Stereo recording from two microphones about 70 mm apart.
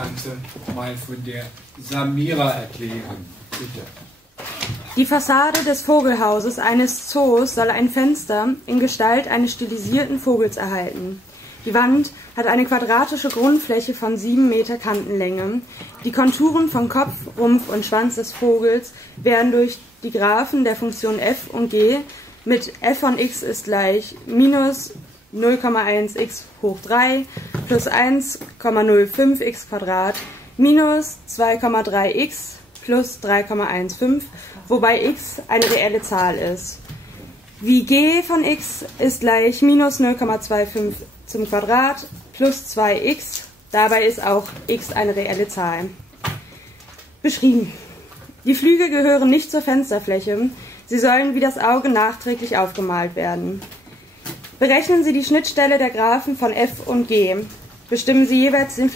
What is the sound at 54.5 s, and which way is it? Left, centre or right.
Speech, left.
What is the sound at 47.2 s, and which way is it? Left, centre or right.
Speech, left.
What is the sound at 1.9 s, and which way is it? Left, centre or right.
Speech, centre.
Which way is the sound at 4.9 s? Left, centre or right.
Left.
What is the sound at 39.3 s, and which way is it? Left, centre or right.
Speech, left.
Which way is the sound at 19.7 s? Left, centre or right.
Left.